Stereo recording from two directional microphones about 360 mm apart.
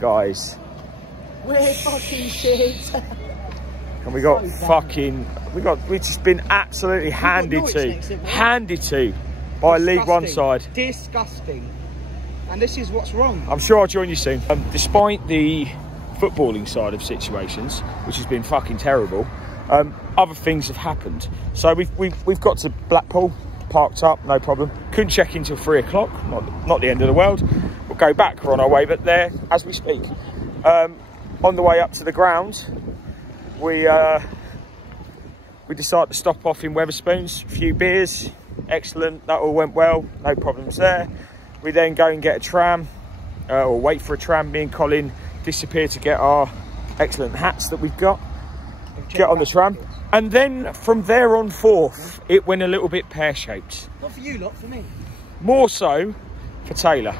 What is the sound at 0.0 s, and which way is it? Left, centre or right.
Speech, centre.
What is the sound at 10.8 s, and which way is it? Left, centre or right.
Speech, right.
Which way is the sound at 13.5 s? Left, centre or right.
Centre.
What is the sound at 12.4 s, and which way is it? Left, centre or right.
Speech, right.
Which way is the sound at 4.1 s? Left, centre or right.
Centre.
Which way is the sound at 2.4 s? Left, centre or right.
Centre.